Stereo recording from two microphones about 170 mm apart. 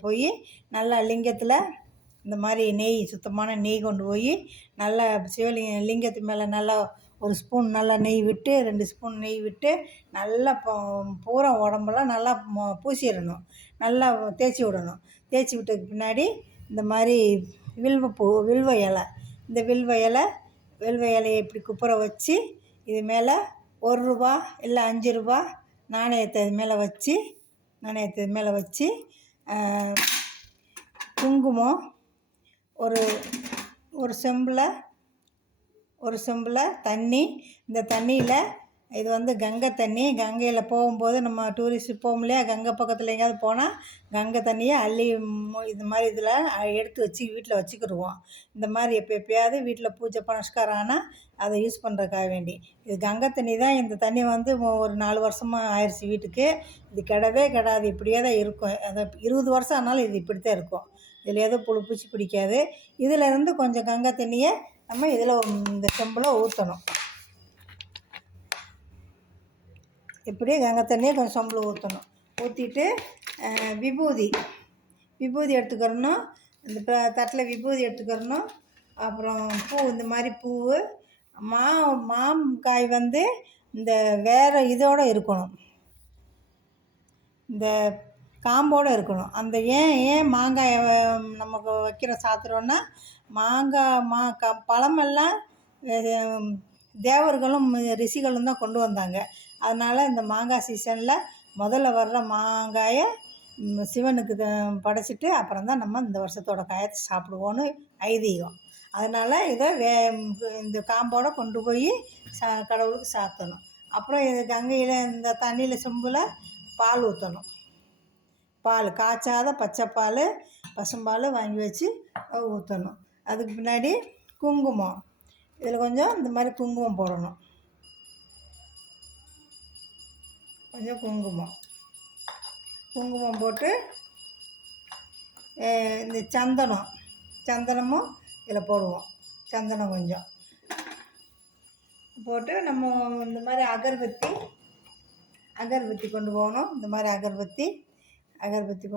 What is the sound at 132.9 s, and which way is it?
A woman's voice, 50° right (ahead or behind).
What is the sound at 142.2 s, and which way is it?
Speech, 60° right (ahead or behind).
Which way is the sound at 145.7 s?
65° right (ahead or behind).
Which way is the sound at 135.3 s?
45° right (ahead or behind).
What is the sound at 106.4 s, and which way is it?
A woman's voice, 35° right (ahead or behind).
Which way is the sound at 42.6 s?
35° right (ahead or behind).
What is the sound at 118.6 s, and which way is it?
A woman's voice, 35° right (ahead or behind).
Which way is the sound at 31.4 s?
30° right (ahead or behind).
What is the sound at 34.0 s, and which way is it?
Speech, 40° right (ahead or behind).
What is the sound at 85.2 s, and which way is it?
A woman's voice, 35° right (ahead or behind).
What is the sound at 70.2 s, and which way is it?
Speech, 35° right (ahead or behind).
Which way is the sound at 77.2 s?
55° right (ahead or behind).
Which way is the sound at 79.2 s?
60° right (ahead or behind).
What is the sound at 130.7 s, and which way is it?
Speech, 60° right (ahead or behind).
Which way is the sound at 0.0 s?
35° right (ahead or behind).